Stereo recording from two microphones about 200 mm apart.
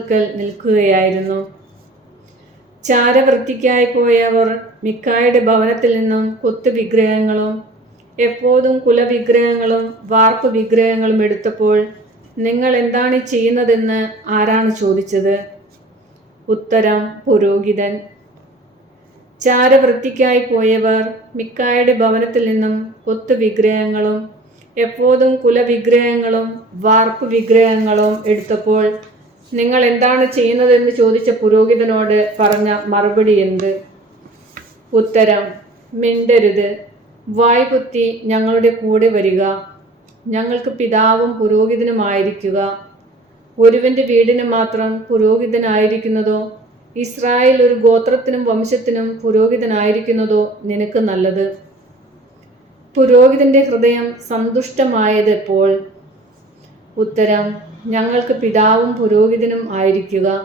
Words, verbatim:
നിൽക്കുകയായിരുന്നു. ചാരവൃത്തിക്കായി പോയവർ മിക്കായുടെ ഭവനത്തിൽ നിന്നും കൊത്തു വിഗ്രഹങ്ങളും എപ്പോഴും കുലവിഗ്രഹങ്ങളും വാർപ്പ് വിഗ്രഹങ്ങളും എടുത്തപ്പോൾ നിങ്ങൾ എന്താണ് ചെയ്യുന്നതെന്ന് ആരാണ് ചോദിച്ചത്? ഉത്തരം പുരോഹിതൻ. ചാരവൃത്തിക്കായി പോയവർ മിക്കായുടെ ഭവനത്തിൽ നിന്നും കൊത്തു വിഗ്രഹങ്ങളും എപ്പോഴും കുലവിഗ്രഹങ്ങളും വാർപ്പ് വിഗ്രഹങ്ങളും എടുത്തപ്പോൾ നിങ്ങൾ എന്താണ് ചെയ്യുന്നതെന്ന് ചോദിച്ച പുരോഹിതനോട് പറഞ്ഞ മറുപടി എന്ത്? ഉത്തരം മിണ്ടരുത്, വായ്പുത്തി ഞങ്ങളുടെ കൂടെ വരിക, ഞങ്ങൾക്ക് പിതാവും പുരോഹിതനുമായിരിക്കുക. ഒരുവന്റെ വീടിന് മാത്രം പുരോഹിതനായിരിക്കുന്നതോ ഇസ്രായേൽ ഒരു ഗോത്രത്തിനും വംശത്തിനും പുരോഹിതനായിരിക്കുന്നതോ നിനക്ക് നല്ലത്. പുരോഹിതന്റെ ഹൃദയം സന്തുഷ്ടമായത് എപ്പോൾ? ഉത്തരം ഞങ്ങൾക്ക് പിതാവും പുരോഹിതനും ആയിരിക്കുക.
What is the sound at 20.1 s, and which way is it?
A woman's voice, 40° right (ahead or behind).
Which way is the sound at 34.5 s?
35° right (ahead or behind).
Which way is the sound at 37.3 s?
35° right (ahead or behind).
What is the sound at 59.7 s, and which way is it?
A woman's voice, 35° right (ahead or behind).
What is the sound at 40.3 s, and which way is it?
A woman's voice, 35° right (ahead or behind).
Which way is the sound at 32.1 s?
30° right (ahead or behind).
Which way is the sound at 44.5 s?
35° right (ahead or behind).